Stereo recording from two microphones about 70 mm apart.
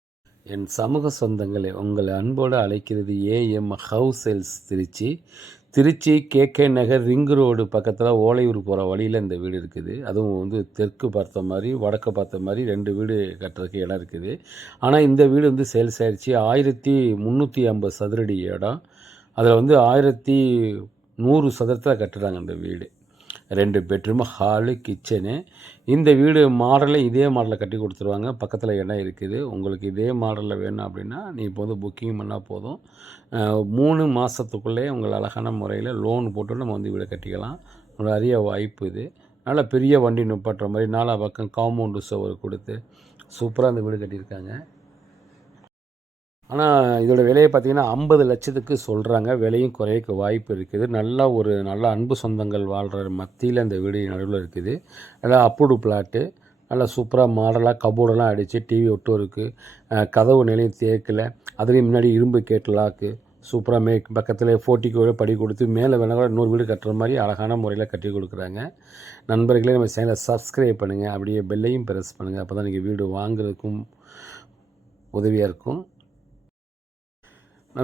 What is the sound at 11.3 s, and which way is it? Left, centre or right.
Speech, right.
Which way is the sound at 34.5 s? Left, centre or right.
Right.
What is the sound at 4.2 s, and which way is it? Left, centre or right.
Speech, right.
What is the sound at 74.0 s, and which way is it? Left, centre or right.
Owl, right.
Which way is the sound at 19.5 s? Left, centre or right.
Right.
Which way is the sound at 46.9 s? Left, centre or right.
Right.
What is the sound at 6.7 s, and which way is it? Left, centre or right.
Speech, right.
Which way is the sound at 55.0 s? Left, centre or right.
Right.